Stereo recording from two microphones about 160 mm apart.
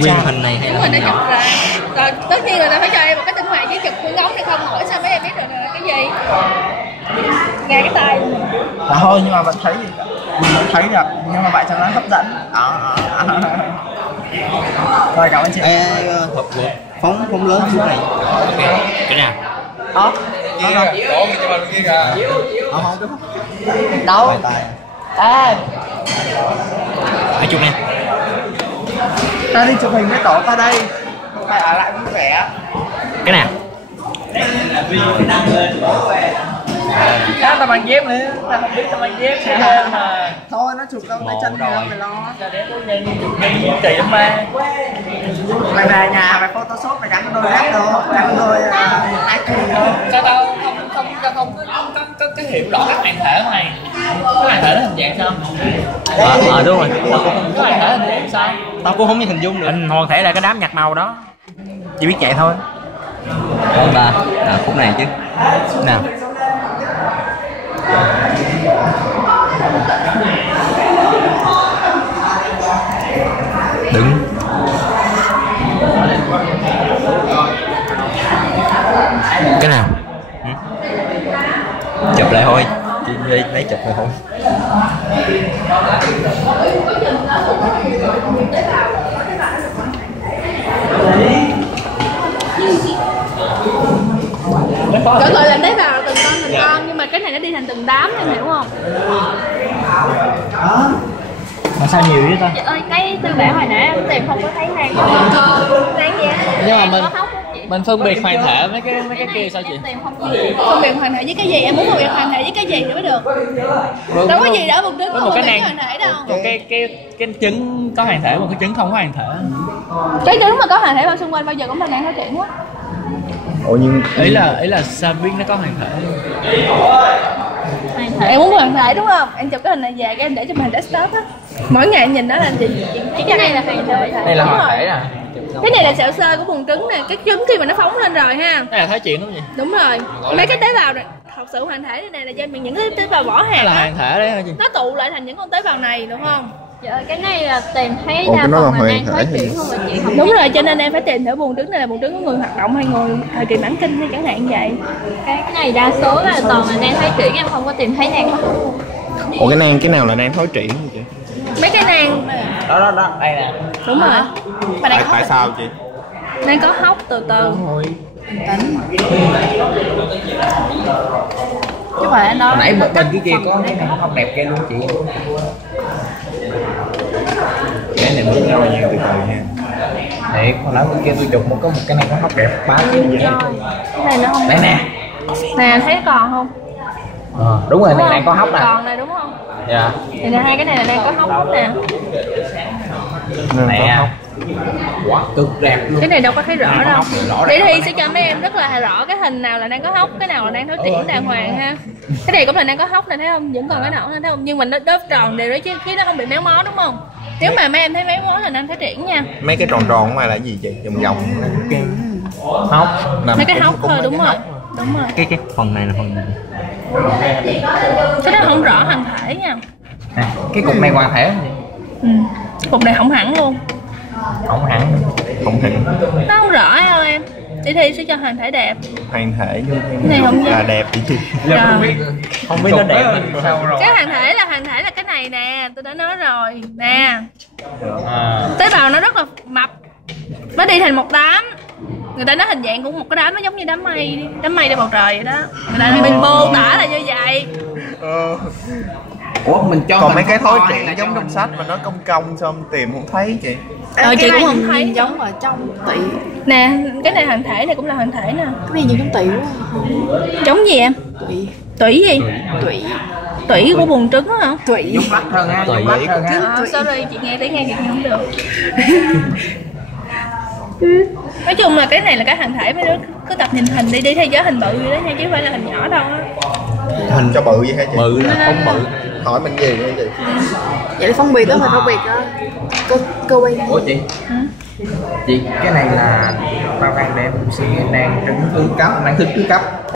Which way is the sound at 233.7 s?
60° right (ahead or behind).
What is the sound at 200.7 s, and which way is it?
A woman's voice, 65° right (ahead or behind).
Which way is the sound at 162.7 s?
55° right (ahead or behind).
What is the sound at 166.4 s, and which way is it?
A woman's voice, 70° right (ahead or behind).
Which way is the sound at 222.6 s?
60° right (ahead or behind).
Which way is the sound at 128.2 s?
35° right (ahead or behind).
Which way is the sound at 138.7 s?
45° left (ahead or behind).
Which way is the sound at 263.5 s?
55° right (ahead or behind).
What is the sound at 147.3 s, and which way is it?
A woman's voice, 5° right (ahead or behind).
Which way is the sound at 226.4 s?
55° right (ahead or behind).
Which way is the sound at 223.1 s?
60° right (ahead or behind).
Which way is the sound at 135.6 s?
35° right (ahead or behind).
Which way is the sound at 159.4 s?
30° right (ahead or behind).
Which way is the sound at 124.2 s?
55° left (ahead or behind).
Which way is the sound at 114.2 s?
50° right (ahead or behind).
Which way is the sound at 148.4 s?
30° right (ahead or behind).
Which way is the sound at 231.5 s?
60° right (ahead or behind).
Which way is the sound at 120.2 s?
25° right (ahead or behind).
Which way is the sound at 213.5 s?
60° right (ahead or behind).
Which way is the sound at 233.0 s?
25° right (ahead or behind).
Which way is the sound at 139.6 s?
60° right (ahead or behind).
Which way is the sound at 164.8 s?
45° right (ahead or behind).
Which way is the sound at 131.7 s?
60° right (ahead or behind).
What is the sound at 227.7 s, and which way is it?
A woman's voice, 55° right (ahead or behind).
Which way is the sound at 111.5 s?
50° right (ahead or behind).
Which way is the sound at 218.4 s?
65° right (ahead or behind).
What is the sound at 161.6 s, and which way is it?
A woman's voice, 75° right (ahead or behind).